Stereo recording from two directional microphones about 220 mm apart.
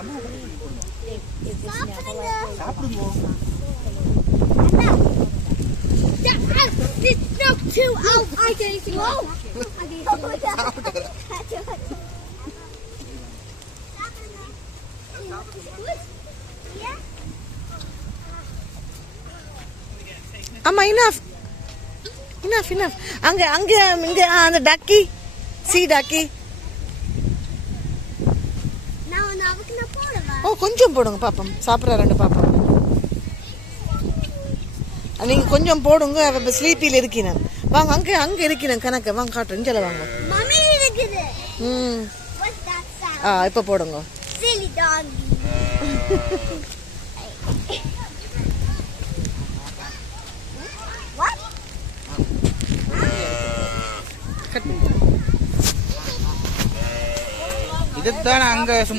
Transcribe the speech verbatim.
Amma, enough. Enough, enough. Anga, anga, anga, ah, the ducky. See, ducky. Now, now we can afford it. Oh, konjam podunga, Papa. Sapra rendu Papa. Aninga konjam podunga, ava sleepy la irukina. Vaanga, anga, anga irukina kanaka. Vaanga kaatru, injala vaanga. Mummy irukudhu. Hmm. What's that sound? Ah, ipo podunga. Silly doggy. This is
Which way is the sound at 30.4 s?
Centre (ahead or behind).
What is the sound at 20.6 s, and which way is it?
Speech, 5° left (ahead or behind).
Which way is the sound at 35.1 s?
Centre (ahead or behind).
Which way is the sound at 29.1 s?
50° left (ahead or behind).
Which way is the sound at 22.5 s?
5° left (ahead or behind).